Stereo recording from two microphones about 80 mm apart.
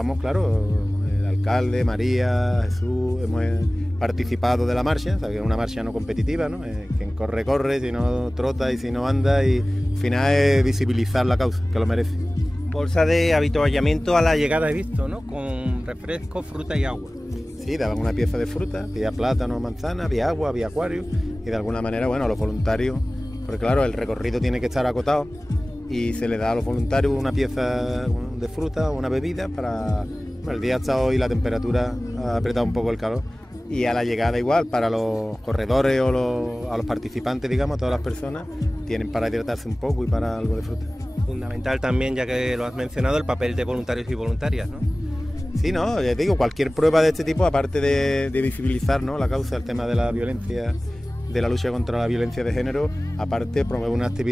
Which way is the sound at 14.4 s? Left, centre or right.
Centre.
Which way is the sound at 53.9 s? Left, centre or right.
Centre.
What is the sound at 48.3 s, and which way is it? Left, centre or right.
Speech, left.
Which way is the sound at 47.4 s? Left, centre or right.
Centre.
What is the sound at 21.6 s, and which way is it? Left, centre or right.
Speech, centre.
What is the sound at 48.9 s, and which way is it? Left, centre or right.
Speech, centre.